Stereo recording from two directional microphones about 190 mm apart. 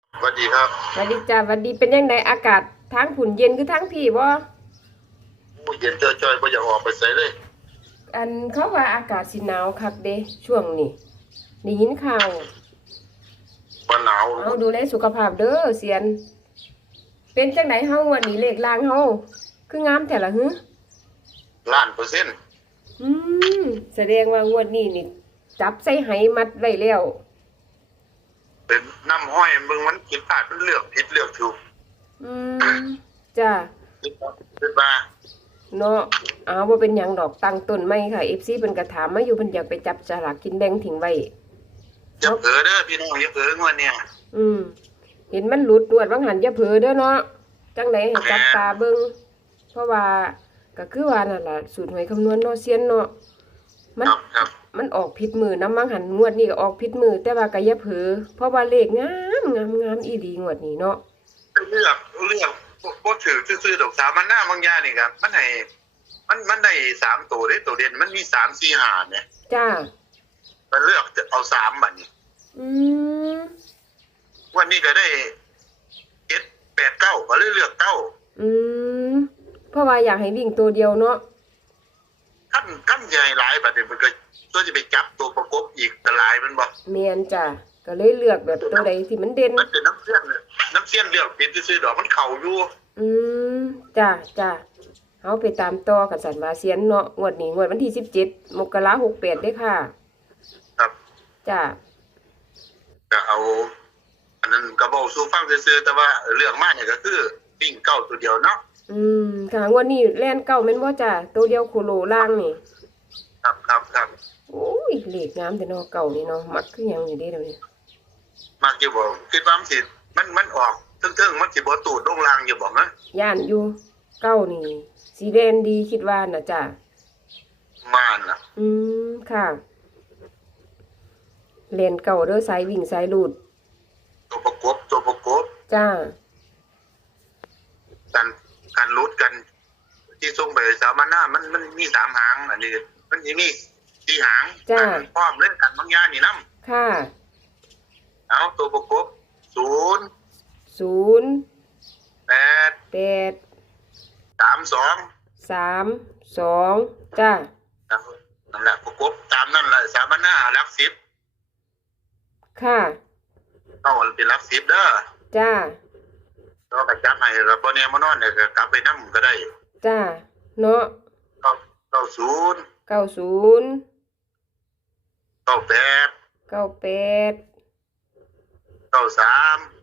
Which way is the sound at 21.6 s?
Centre (ahead or behind).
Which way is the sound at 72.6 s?
15° left (ahead or behind).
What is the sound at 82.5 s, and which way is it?
A man's voice, centre (ahead or behind).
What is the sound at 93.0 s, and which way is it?
A woman's voice, 10° left (ahead or behind).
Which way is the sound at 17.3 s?
15° left (ahead or behind).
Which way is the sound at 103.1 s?
Centre (ahead or behind).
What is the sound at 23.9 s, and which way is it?
A woman's voice, 35° right (ahead or behind).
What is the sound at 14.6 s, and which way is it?
A woman's voice, 30° left (ahead or behind).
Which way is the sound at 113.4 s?
Centre (ahead or behind).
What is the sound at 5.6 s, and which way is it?
A man's voice, centre (ahead or behind).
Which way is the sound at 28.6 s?
Centre (ahead or behind).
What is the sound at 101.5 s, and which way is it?
Speech, 5° left (ahead or behind).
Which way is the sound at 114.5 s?
Centre (ahead or behind).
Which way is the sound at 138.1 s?
Centre (ahead or behind).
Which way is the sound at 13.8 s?
Centre (ahead or behind).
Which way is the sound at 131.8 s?
5° left (ahead or behind).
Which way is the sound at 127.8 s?
Centre (ahead or behind).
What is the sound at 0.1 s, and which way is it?
Speech, centre (ahead or behind).